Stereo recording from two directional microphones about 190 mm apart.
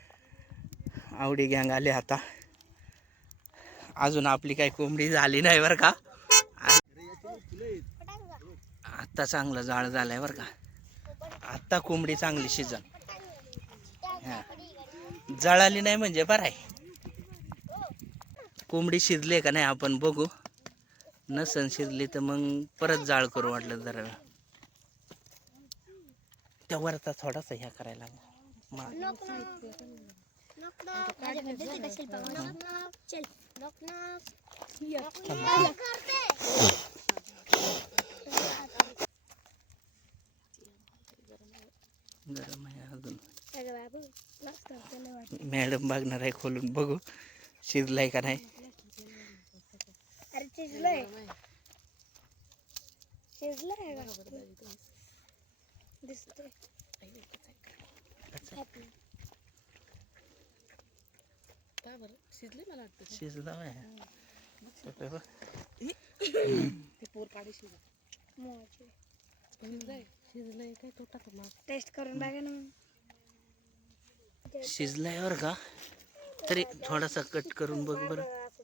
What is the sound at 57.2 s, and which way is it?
Pig, 40° left (ahead or behind).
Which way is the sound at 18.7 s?
10° left (ahead or behind).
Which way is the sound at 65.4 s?
55° left (ahead or behind).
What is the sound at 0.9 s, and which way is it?
Speech, 15° left (ahead or behind).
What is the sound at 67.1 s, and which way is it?
Speech, 45° left (ahead or behind).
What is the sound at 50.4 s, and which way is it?
Speech, 55° left (ahead or behind).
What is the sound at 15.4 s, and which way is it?
A man's voice, centre (ahead or behind).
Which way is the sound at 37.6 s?
25° left (ahead or behind).